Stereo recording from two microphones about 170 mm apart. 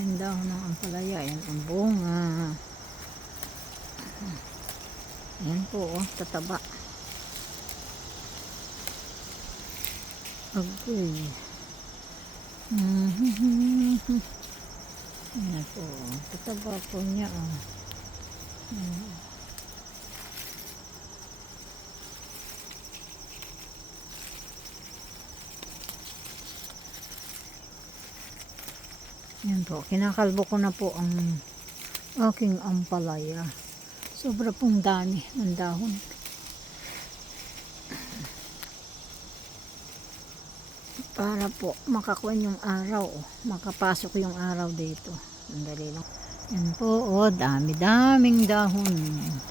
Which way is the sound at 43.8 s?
25° right (ahead or behind).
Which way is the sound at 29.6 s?
10° right (ahead or behind).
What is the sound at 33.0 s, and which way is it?
Speech, 10° right (ahead or behind).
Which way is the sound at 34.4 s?
20° right (ahead or behind).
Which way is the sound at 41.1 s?
15° right (ahead or behind).